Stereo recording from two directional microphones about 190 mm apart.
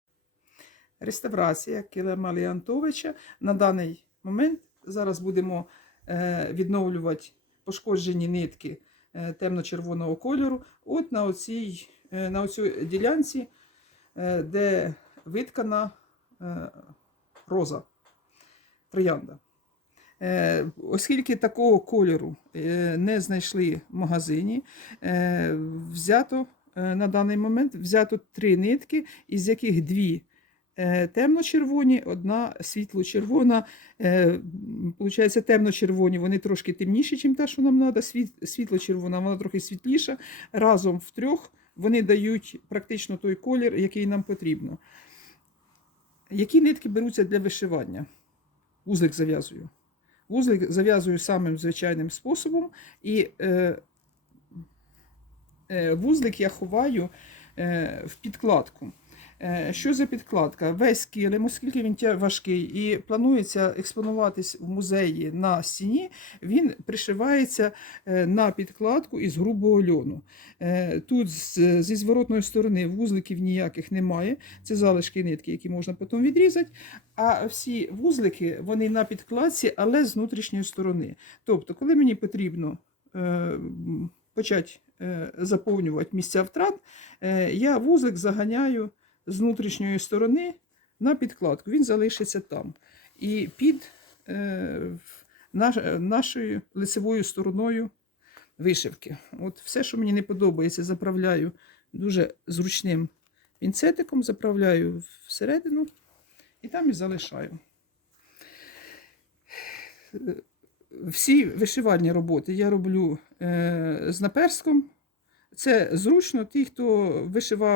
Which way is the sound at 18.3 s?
35° left (ahead or behind).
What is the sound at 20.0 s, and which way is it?
Speech, 40° left (ahead or behind).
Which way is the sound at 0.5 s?
40° left (ahead or behind).